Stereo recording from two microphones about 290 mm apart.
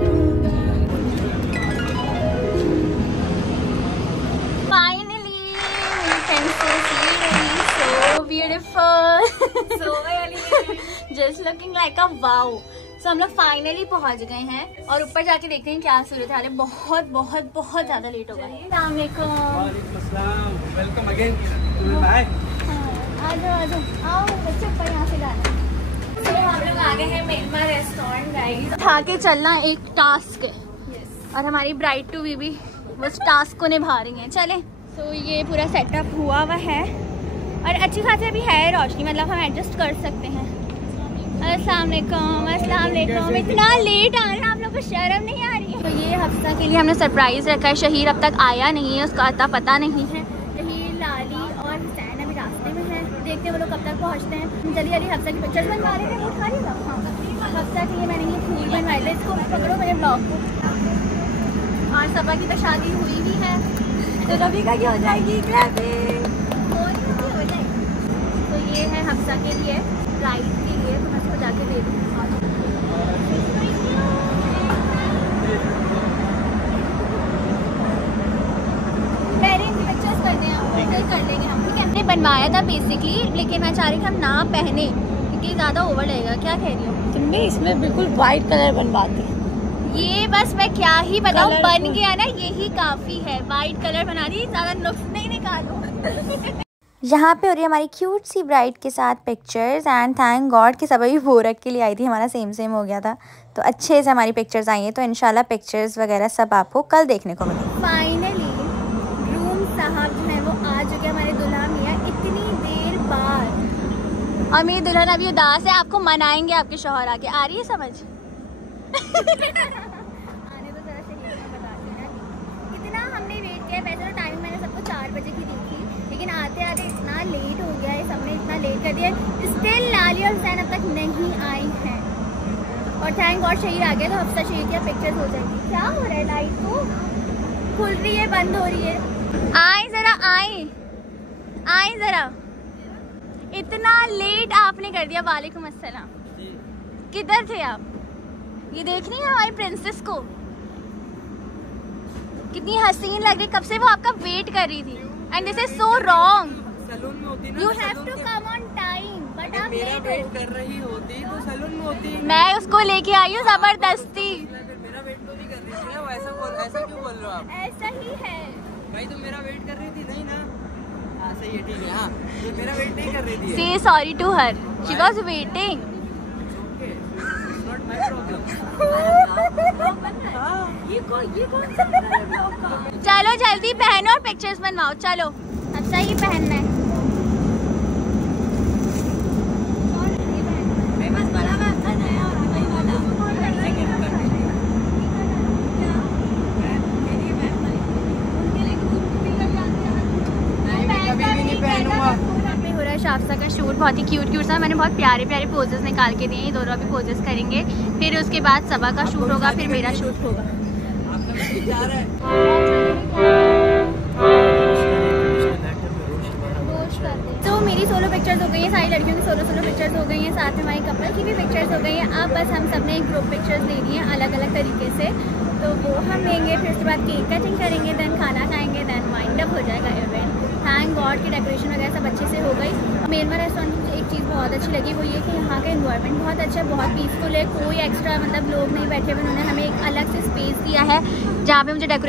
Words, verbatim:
Finally, we can see scenery. So beautiful. So elegant. Just looking like a wow. So हम लोग finally पहुंच गए हैं और ऊपर जाके देखते हैं क्या सूरत हाल है। बहुत बहुत बहुत ज्यादा लेट हो गए। Welcome again. आ जाओ आ जाओ आओ बच्चे ऊपर यहाँ से जाना। तो हम लोग आ गए हैं मेनमा रेस्टोरेंट गाइस। उठा के चलना एक टास्क है yes. और हमारी ब्राइड टू बी भी उस टास्क को निभा रही हैं। चले तो so, ये पूरा सेटअप हुआ हुआ है और अच्छी खासी अभी है रोशनी, मतलब हम एडजस्ट कर सकते हैं। अस्सलाम वालेकुम अस्सलाम वालेकुम। इतना लेट आ रहे हैं, आप लोग को शर्म नहीं आ रही है? तो ये हफ्सा के लिए हमने सरप्राइज़ रखा है। शहीर अब तक आया नहीं है, उसका अता पता नहीं है। शहीर, लाली और हुसैन अभी रास्ते में हैं, देखते हैं वो लोग कब तक पहुँचते हैं। जल्दी जल्दी हफ्सा की पिक्चर्स बनवा रहे थे, उठा रही था हफ्सा के लिए मैंने ये फूल बनवाए थे। इसको पकड़ो मेरे ब्लॉग को। और सबा की तो शादी हुई भी है, तो रवि का क्या हो जाएगी? हो जाएगी। तो ये है हफ्सा के लिए, ब्राइड के लिए, तो मैं इसको जाके दे दूँ। पेरेंट्स की पिक्चर्स करते हैं, फिर कर लेंगे हम, ठीक है? हमने बनवाया था बेसिकली, लेकिन मैं चाह रही थी हम ना पहने क्योंकि ज़्यादा ओवर लगेगा। क्या कह रही हो? तुमने इसमें बिल्कुल वाइट कलर बनवा दी। ये बस मैं क्या ही बताऊँ, बन गया ना, यही काफ़ी है। वाइट कलर बना दी, ज़्यादा नुक्स नहीं निकालो। यहाँ पे हो रही है हमारी क्यूट सी ब्राइड के साथ पिक्चर्स एंड थैंक गॉड कि सब अभी बोरक के लिए आई थी, हमारा सेम सेम हो गया था, तो अच्छे से हमारी पिक्चर्स आई हैं। तो इंशाल्लाह पिक्चर्स वगैरह सब आपको कल देखने को मिलेगी। फाइनली ग्रूम साहब जो हैं वो आ चुके हैं, हमारे दुल्हा मियाँ, इतनी देर बाद। और मेरी दुल्हन अभी उदास है, आपको मनाएंगे आपके शौहर आके। आ रही है समझ? आने तो जरा शहीद में बता देना कितना हमने वेट किया। वैसे तो टाइमिंग मैंने सबको चार बजे की दी थी, लेकिन आते आते इतना लेट हो गया है, सबने इतना लेट कर दिया। स्टिल लाली और हुसैन अब तक नहीं आई हैं और थैंक गॉड शहीर आ गया, तो हफ्ता शहीर की पिक्चर्स हो जाएगी। क्या हो रहा है? लाइट तो खुल रही है, बंद हो रही है। आए जरा, आए आए जरा। इतना लेट आपने कर दिया। वालेकुम अस्सलाम। किधर थे आप? ये देखनी है हमारी प्रिंसेस को, कितनी हसीन लग रही। कब से वो आपका वेट कर रही थी। And this is so wrong. Salon में होती ना, you have to come on time, but आप मेरा वेट कर रही होती तो सैलून में होती। मैं उसको लेके आई हूँ जबरदस्ती। मेरा वेट तो नहीं कर रही थी ना, ऐसा बोल, ऐसा क्यों बोल रहे हो आप? ऐसा ही है भाई, तो मेरा वेट कर रही थी नहीं ना? हाँ सही है, ठीक है। हाँ ये मेरा वेट नहीं कर रही थी। से sorry to her, she was waiting. ये कौन ये कौन सा ब्लॉग का? चलो जल्दी पहनो और पिक्चर्स बनवाओ। चलो अब सही पहनना है। शाफ्सा का शूट बहुत ही क्यूट क्यूट सा, मैंने बहुत प्यारे प्यारे पोजेस निकाल के दिए। ये दोनों अभी पोजेस करेंगे, फिर उसके बाद सबा का शूट होगा, फिर मेरा शूट होगा। तो मेरी सोलो पिक्चर्स हो गई हैं, सारी लड़कियों की सोलो सोलो पिक्चर्स हो गई हैं, साथ में हमारी कपल की भी पिक्चर्स हो गई हैं। अब बस हम सब ने ग्रुप पिक्चर्स ले ली हैं अलग अलग तरीके से, तो वो हम लेंगे। फिर उसके बाद केक कटिंग करेंगे, देन खाना खाएंगे, देन वाइंड अप हो जाएगा इवेंट। थैंक गॉड की डेकोरेशन वगैरह सब अच्छे से हो गई। मेरमा रेस्टोरेंट में एक चीज़ बहुत अच्छी लगी, वो ये कि यहाँ का एनवायरनमेंट बहुत अच्छा है, बहुत पीसफुल है। कोई एक्स्ट्रा मतलब लोग नहीं बैठे हुए, उन्होंने हमें एक अलग से स्पेस दिया है जहाँ पे मुझे डेकोरेशन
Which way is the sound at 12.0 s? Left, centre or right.
Left.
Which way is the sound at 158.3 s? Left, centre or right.
Centre.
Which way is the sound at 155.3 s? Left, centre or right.
Centre.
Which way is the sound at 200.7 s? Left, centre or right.
Centre.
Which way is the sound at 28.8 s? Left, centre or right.
Centre.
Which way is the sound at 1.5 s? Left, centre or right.
Centre.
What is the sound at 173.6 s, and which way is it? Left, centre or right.
A woman's voice, centre.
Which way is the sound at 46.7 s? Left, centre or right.
Centre.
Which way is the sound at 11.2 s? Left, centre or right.
Centre.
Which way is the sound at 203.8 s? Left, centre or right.
Centre.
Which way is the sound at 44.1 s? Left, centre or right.
Centre.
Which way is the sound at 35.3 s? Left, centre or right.
Centre.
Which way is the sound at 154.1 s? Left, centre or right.
Centre.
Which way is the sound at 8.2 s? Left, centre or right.
Centre.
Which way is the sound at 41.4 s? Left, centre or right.
Centre.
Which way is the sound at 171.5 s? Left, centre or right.
Centre.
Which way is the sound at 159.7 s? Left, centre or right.
Left.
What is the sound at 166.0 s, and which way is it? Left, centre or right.
Speech, centre.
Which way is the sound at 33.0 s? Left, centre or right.
Centre.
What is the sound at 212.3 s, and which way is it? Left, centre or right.
Music, centre.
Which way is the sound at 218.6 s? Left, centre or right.
Centre.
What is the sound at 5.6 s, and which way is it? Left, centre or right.
Applause, centre.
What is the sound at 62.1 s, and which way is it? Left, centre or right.
Speech, centre.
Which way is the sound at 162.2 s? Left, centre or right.
Centre.